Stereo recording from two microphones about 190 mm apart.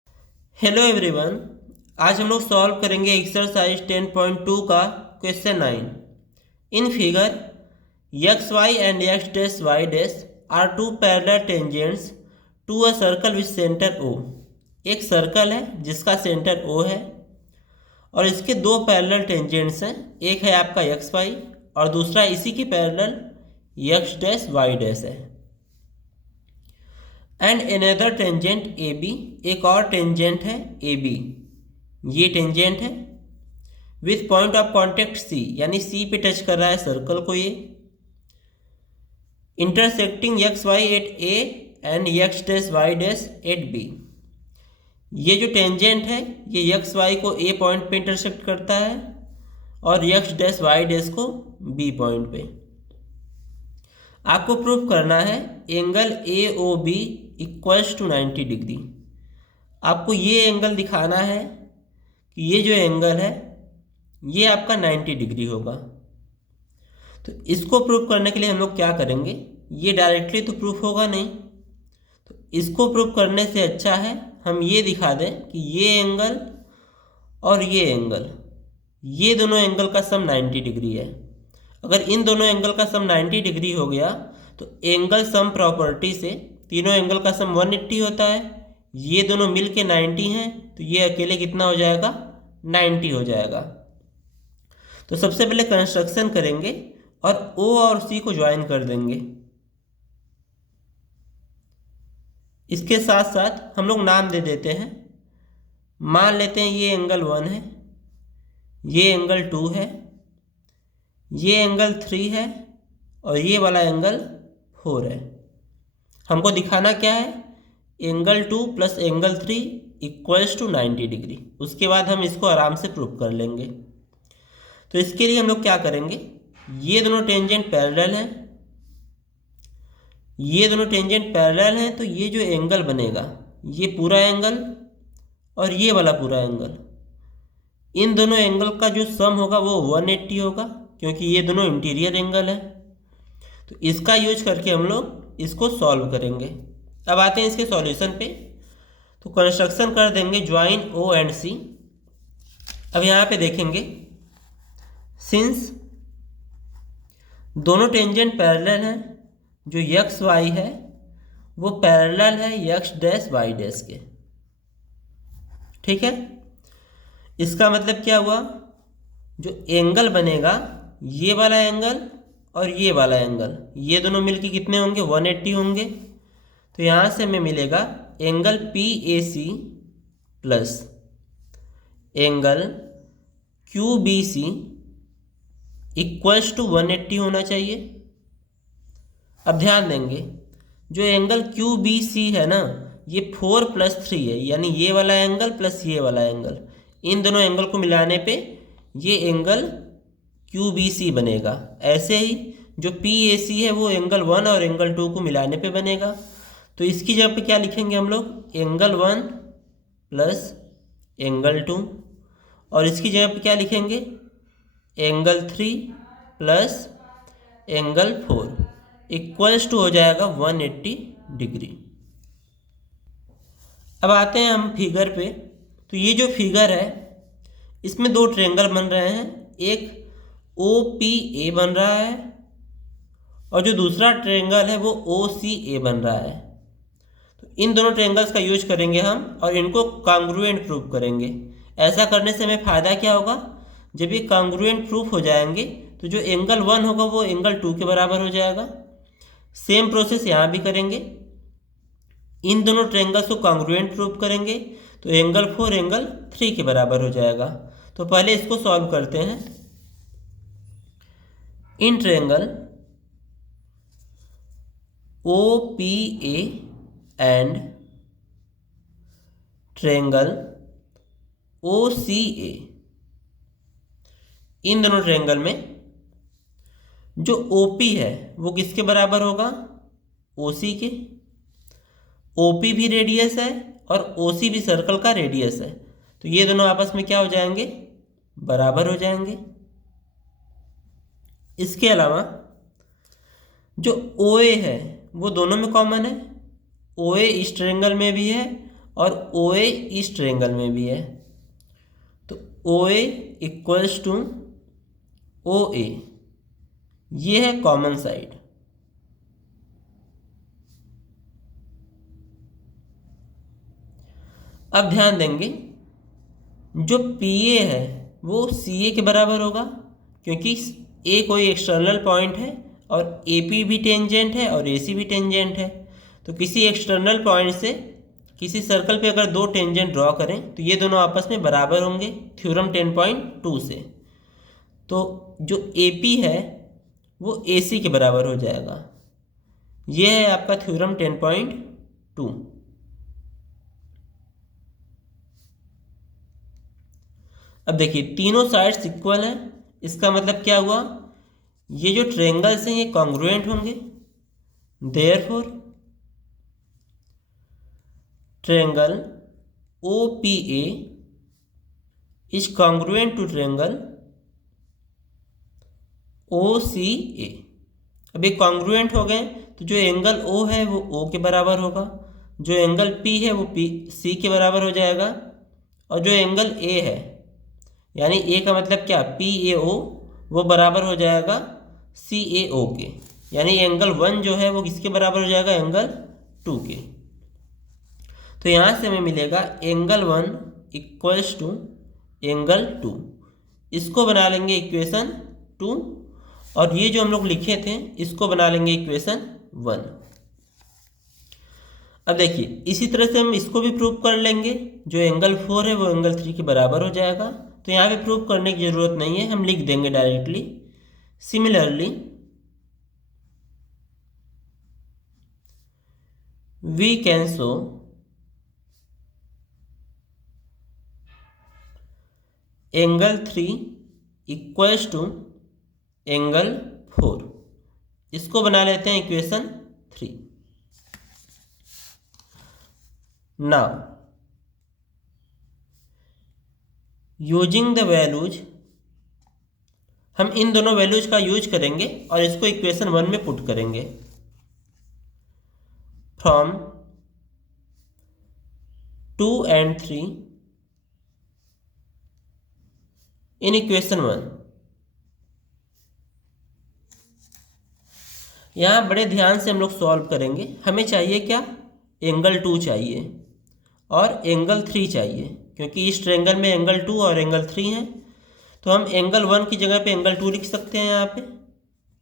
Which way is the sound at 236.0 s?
35° left (ahead or behind).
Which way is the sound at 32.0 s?
40° left (ahead or behind).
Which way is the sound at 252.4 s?
40° left (ahead or behind).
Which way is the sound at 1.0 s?
45° left (ahead or behind).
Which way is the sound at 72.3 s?
40° left (ahead or behind).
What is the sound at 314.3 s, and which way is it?
Speech, 40° left (ahead or behind).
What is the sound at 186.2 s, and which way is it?
A man's voice, 40° left (ahead or behind).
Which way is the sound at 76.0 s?
35° left (ahead or behind).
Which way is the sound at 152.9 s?
40° left (ahead or behind).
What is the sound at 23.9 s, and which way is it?
Speech, 35° left (ahead or behind).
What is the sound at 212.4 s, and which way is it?
A man's voice, 45° left (ahead or behind).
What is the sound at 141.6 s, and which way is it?
A man's voice, 35° left (ahead or behind).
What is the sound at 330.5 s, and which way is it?
A man's voice, 40° left (ahead or behind).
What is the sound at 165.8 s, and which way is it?
Speech, 45° left (ahead or behind).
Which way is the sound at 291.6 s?
35° left (ahead or behind).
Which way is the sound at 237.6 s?
35° left (ahead or behind).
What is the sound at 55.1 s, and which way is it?
Speech, 40° left (ahead or behind).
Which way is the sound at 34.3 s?
45° left (ahead or behind).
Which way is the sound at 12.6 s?
45° left (ahead or behind).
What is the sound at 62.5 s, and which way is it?
Speech, 40° left (ahead or behind).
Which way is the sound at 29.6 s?
45° left (ahead or behind).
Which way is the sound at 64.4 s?
40° left (ahead or behind).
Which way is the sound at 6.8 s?
45° left (ahead or behind).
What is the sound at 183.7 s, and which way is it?
Speech, 45° left (ahead or behind).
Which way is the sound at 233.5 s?
40° left (ahead or behind).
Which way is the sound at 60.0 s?
40° left (ahead or behind).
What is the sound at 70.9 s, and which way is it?
A man's voice, 40° left (ahead or behind).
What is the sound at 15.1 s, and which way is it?
A man's voice, 40° left (ahead or behind).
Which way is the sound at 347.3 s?
35° left (ahead or behind).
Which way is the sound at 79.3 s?
45° left (ahead or behind).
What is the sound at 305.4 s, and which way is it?
Speech, 40° left (ahead or behind).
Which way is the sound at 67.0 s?
40° left (ahead or behind).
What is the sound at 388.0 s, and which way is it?
A man's voice, 40° left (ahead or behind).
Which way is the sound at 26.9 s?
40° left (ahead or behind).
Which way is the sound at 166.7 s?
45° left (ahead or behind).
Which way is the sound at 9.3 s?
45° left (ahead or behind).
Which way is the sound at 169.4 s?
45° left (ahead or behind).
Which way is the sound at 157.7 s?
50° left (ahead or behind).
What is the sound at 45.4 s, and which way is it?
Speech, 40° left (ahead or behind).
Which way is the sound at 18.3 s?
40° left (ahead or behind).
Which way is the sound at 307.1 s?
40° left (ahead or behind).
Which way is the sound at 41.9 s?
40° left (ahead or behind).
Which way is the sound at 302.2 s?
40° left (ahead or behind).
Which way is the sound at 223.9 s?
30° left (ahead or behind).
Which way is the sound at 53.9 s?
45° left (ahead or behind).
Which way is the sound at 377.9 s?
35° left (ahead or behind).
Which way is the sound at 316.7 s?
40° left (ahead or behind).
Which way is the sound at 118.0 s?
35° left (ahead or behind).